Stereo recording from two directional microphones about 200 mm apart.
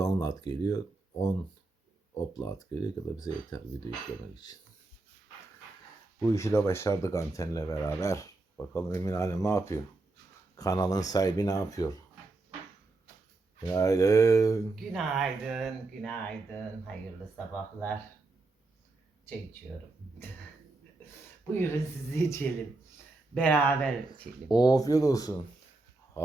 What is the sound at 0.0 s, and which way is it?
Speech, 15° left (ahead or behind).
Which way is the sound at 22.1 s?
10° left (ahead or behind).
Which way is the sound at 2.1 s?
15° left (ahead or behind).